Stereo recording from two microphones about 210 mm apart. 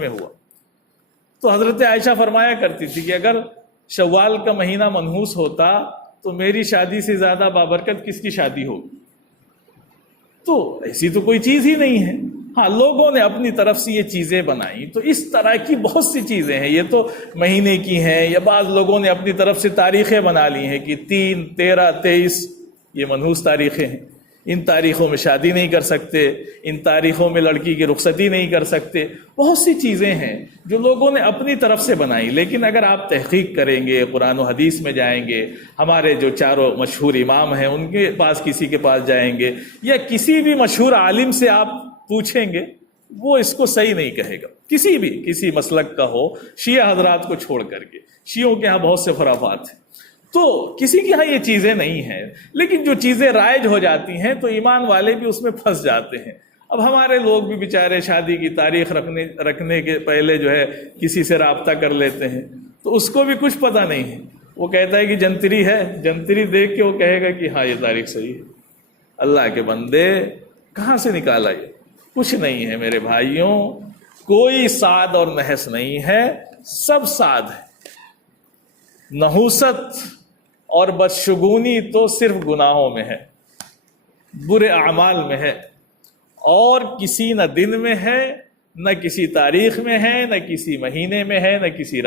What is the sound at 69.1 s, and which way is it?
A man's voice, 50° left (ahead or behind).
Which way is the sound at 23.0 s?
45° left (ahead or behind).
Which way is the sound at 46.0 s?
45° left (ahead or behind).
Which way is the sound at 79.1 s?
45° left (ahead or behind).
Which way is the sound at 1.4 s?
50° left (ahead or behind).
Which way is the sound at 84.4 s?
45° left (ahead or behind).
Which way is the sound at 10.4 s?
40° left (ahead or behind).